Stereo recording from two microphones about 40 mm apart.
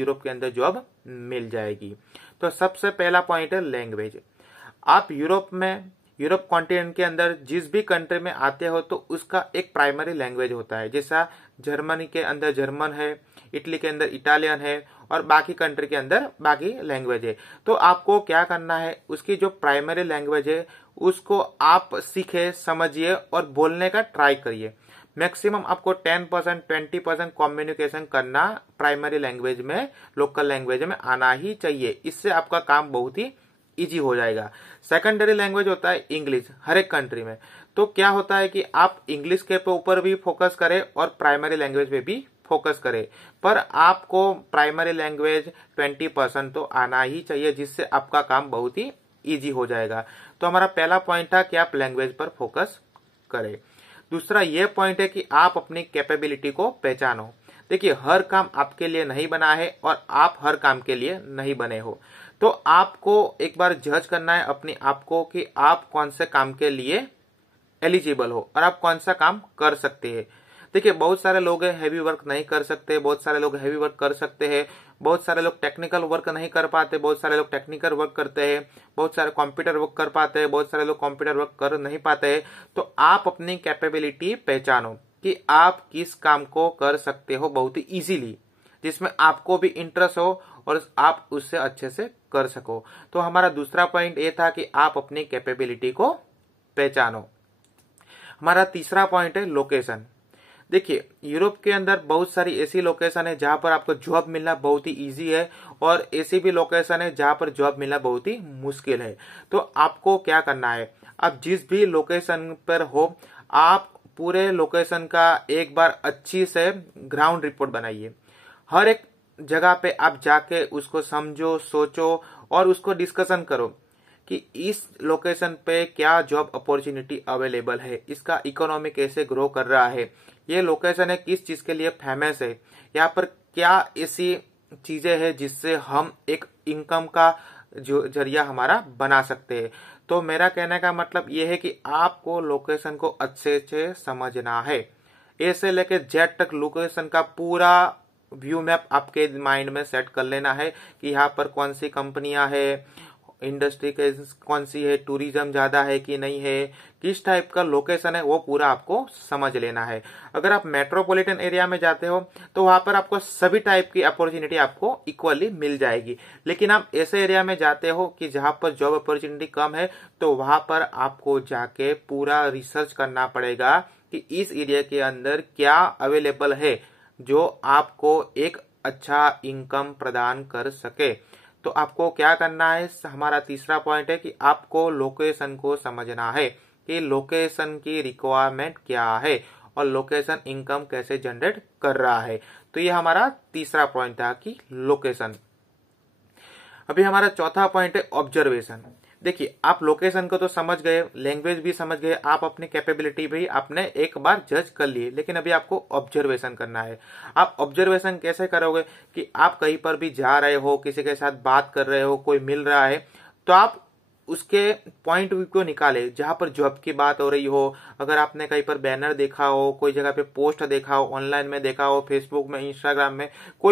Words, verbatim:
Europe के अंदर job मिल जाएगी। तो सबसे पहला पॉइंट है लैंग्वेज। आप यूरोप में यूरोप कॉन्टिनेंट के अंदर जिस भी कंट्री में आते हो तो उसका एक प्राइमरी लैंग्वेज होता है। जैसा जर्मनी के अंदर जर्मन है, इटली के अंदर इटालियन है और बाकी कंट्री के अंदर बाकी लैंग्वेज है। तो आपको क्या करना है, उसकी जो प्राइमरी लैंग्वेज है उसको आप सीखे, समझिए और बोलने का ट्राई करिए। मैक्सिमम आपको ten percent twenty percent communication करना प्राइमरी लैंग्वेज में, लोकल लैंग्वेज में आना ही चाहिए। इससे आपका काम बहुत ही इजी हो जाएगा। सेकेंडरी लैंग्वेज होता है इंग्लिश हर एक कंट्री में। तो क्या होता है कि आप इंग्लिश के ऊपर भी फोकस करें और प्राइमरी लैंग्वेज पे भी फोकस करें, पर आपको प्राइमरी लैंग्वेज ट्वेंटी परसेंट तो आना ही चाहिए, जिससे आपका काम बहुत ही इजी हो जाएगा। तो हमारा पहला पॉइंट था कि आप लैंग्वेज पर फोकस करें। दूसरा ये पॉइंट है कि आप अपनी कैपेबिलिटी को पहचानो। देखिए, हर काम आपके लिए नहीं बना है और आप हर काम के लिए नहीं बने हो। तो आपको एक बार जज करना है अपने आप को कि आप कौन से काम के लिए एलिजिबल हो और आप कौन सा काम कर सकते हैं। देखिए, बहुत सारे लोग हैवी वर्क नहीं कर सकते, बहुत सारे लोग हैवी वर्क कर सकते हैं, बहुत सारे लोग टेक्निकल वर्क नहीं कर पाते, बहुत सारे लोग टेक्निकल वर्क करते हैं, बहुत सारे कंप्यूटर वर्क कर पाते हैं, बहुत सारे लोग कंप्यूटर वर्क कर नहीं पाते हैं। तो आप अपनी कैपेबिलिटी पहचानो कि आप किस काम को कर सकते हो बहुत ही इजीली, जिसमें आपको भी इंटरेस्ट हो और आप उससे अच्छे से कर सको। तो हमारा दूसरा पॉइंट ये था कि आप अपनी कैपेबिलिटी को पहचानो। हमारा तीसरा पॉइंट है लोकेशन। देखिए, यूरोप के अंदर बहुत सारी ऐसी लोकेशन है जहां पर आपको जॉब मिलना बहुत ही इजी है और ऐसी भी लोकेशन है जहां पर जॉब मिलना बहुत ही मुश्किल है। तो आपको क्या करना है, आप जिस भी लोकेशन पर हो आप पूरे लोकेशन का एक बार अच्छी से ग्राउंड रिपोर्ट बनाइए। हर एक जगह पे आप जाके उसको समझो, सोचो और उसको डिस्कशन करो कि इस लोकेशन पे क्या जॉब अपॉर्चुनिटी अवेलेबल है, इसका इकोनॉमी कैसे ग्रो कर रहा है, ये लोकेशन है किस चीज के लिए फेमस है, यहाँ पर क्या ऐसी चीजें हैं जिससे हम एक इनकम का जो जरिया हमारा बना सकते हैं। तो मेरा कहने का मतलब ये है कि आपको लोकेशन को अच्छे से समझना है। ऐसे लेके जेड तक लोकेशन का पूरा व्यू मैप आपके माइंड में सेट कर लेना है कि यहाँ पर कौन सी कंपनियां है, इंडस्ट्री के कौन सी है, टूरिज्म ज्यादा है कि नहीं है, किस टाइप का लोकेशन है, वो पूरा आपको समझ लेना है। अगर आप मेट्रोपॉलिटन एरिया में जाते हो तो वहां पर आपको सभी टाइप की अपॉर्चुनिटी आपको इक्वली मिल जाएगी। लेकिन आप ऐसे एरिया में जाते हो कि जहां पर जॉब अपॉर्चुनिटी कम है, तो वहां पर आपको जाके पूरा रिसर्च करना पड़ेगा कि इस एरिया के अंदर क्या अवेलेबल है जो आपको एक अच्छा इनकम प्रदान कर सके। तो आपको क्या करना है, हमारा तीसरा पॉइंट है कि आपको लोकेशन को समझना है कि लोकेशन की रिक्वायरमेंट क्या है और लोकेशन इनकम कैसे जनरेट कर रहा है। तो ये हमारा तीसरा पॉइंट था कि लोकेशन। अभी हमारा चौथा पॉइंट है ऑब्जर्वेशन। देखिए, आप लोकेशन को तो समझ गए, लैंग्वेज भी समझ गए, आप अपनी कैपेबिलिटी भी आपने एक बार जज कर लिए, लेकिन अभी आपको ऑब्जर्वेशन करना है। आप ऑब्जर्वेशन कैसे करोगे कि आप कहीं पर भी जा रहे हो, किसी के साथ बात कर रहे हो, कोई मिल रहा है, तो आप उसके पॉइंट व्यू को निकाले जहां पर जॉब की बात हो रही हो। अगर आपने कहीं पर बैनर देखा हो, कोई जगह पे पोस्ट देखा हो, ऑनलाइन में देखा हो, फेसबुक में, इंस्टाग्राम में, कोई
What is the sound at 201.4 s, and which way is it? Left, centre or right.
Speech, right.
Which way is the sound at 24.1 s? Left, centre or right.
Right.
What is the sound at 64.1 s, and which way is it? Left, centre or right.
Speech, right.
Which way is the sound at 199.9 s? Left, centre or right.
Right.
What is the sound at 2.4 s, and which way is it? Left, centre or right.
Speech, right.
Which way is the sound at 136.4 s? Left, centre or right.
Right.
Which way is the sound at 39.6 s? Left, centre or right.
Right.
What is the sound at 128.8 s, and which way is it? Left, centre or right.
Speech, centre.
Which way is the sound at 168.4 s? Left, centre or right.
Centre.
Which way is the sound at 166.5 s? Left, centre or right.
Right.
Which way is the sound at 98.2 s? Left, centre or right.
Right.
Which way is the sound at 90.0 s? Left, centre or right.
Right.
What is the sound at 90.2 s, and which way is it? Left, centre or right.
Speech, right.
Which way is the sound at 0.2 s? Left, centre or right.
Right.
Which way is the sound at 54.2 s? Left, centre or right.
Right.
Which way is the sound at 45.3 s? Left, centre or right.
Right.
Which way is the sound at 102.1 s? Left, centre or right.
Right.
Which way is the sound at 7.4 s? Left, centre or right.
Right.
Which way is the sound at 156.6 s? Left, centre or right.
Right.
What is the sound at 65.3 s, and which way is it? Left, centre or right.
Speech, right.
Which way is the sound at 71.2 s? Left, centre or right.
Right.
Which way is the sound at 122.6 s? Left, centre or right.
Centre.